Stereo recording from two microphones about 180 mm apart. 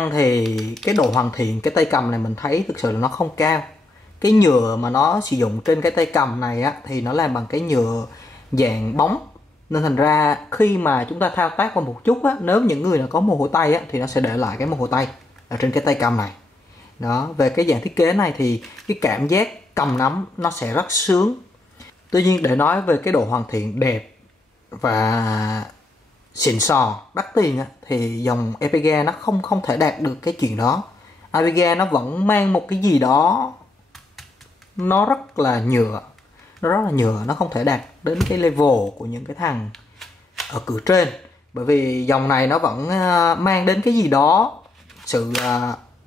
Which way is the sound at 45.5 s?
15° left (ahead or behind).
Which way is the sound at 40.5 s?
20° left (ahead or behind).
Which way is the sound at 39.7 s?
Centre (ahead or behind).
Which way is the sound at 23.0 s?
15° left (ahead or behind).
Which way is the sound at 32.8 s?
20° left (ahead or behind).